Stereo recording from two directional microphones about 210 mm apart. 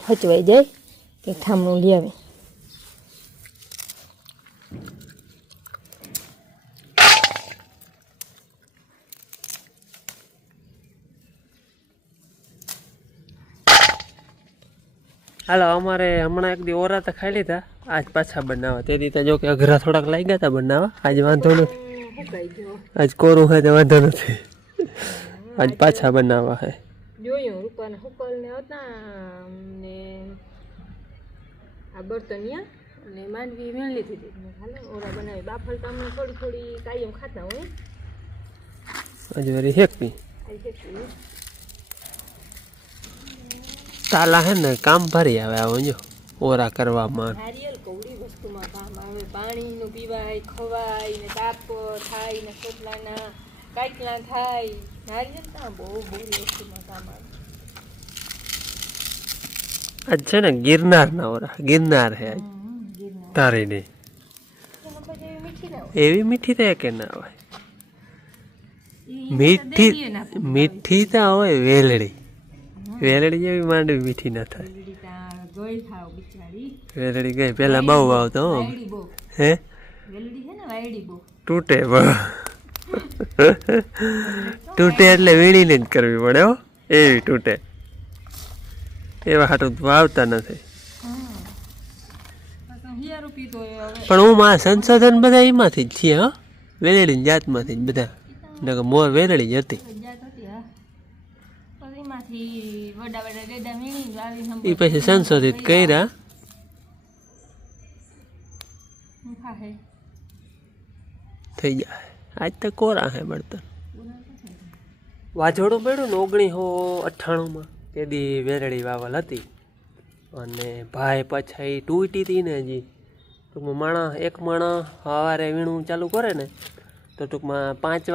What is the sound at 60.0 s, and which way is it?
Speech, 10° right (ahead or behind).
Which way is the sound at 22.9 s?
20° right (ahead or behind).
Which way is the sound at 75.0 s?
Centre (ahead or behind).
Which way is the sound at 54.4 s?
15° right (ahead or behind).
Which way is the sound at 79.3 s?
10° right (ahead or behind).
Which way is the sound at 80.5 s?
Centre (ahead or behind).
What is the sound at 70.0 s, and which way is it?
Speech, centre (ahead or behind).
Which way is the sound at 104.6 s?
20° right (ahead or behind).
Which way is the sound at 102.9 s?
Centre (ahead or behind).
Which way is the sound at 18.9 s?
30° left (ahead or behind).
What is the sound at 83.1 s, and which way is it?
A woman's voice, 10° right (ahead or behind).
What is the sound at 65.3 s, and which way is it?
A woman's voice, 5° right (ahead or behind).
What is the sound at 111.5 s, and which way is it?
Speech, 15° right (ahead or behind).